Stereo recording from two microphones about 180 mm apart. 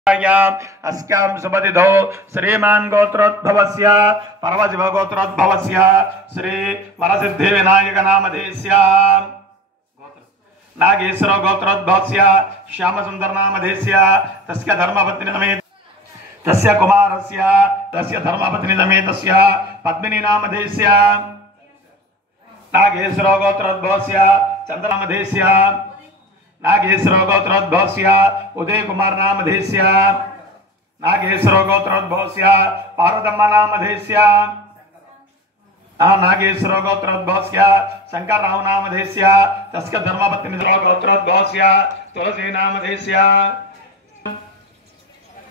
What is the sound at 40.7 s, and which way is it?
A man's voice, 70° left (ahead or behind).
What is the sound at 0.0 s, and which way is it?
Speech, 5° right (ahead or behind).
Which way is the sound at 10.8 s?
10° right (ahead or behind).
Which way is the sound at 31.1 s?
15° right (ahead or behind).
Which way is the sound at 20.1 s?
10° right (ahead or behind).